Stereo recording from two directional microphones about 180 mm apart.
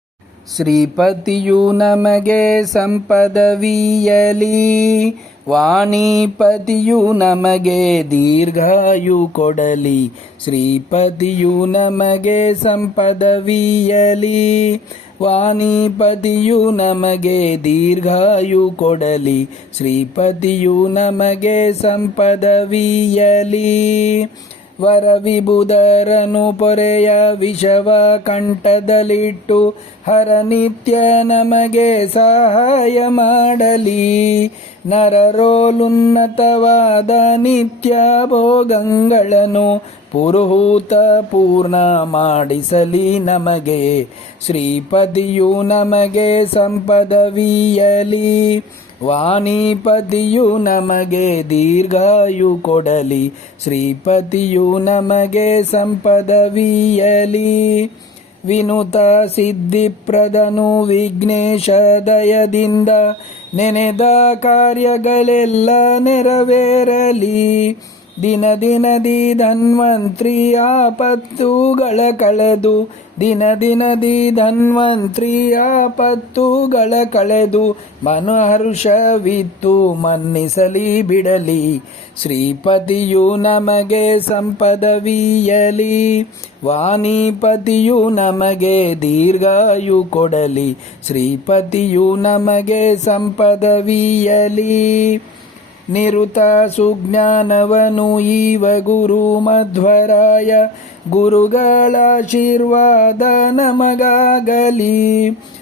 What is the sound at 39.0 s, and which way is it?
Mantra, 40° left (ahead or behind).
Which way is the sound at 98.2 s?
45° left (ahead or behind).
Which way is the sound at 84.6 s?
35° left (ahead or behind).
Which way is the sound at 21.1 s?
40° left (ahead or behind).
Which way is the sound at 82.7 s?
30° left (ahead or behind).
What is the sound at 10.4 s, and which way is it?
Mantra, 35° left (ahead or behind).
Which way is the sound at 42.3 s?
35° left (ahead or behind).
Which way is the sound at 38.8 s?
20° left (ahead or behind).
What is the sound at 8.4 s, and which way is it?
Speech, 40° left (ahead or behind).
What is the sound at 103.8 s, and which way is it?
Music, 45° left (ahead or behind).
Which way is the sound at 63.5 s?
40° left (ahead or behind).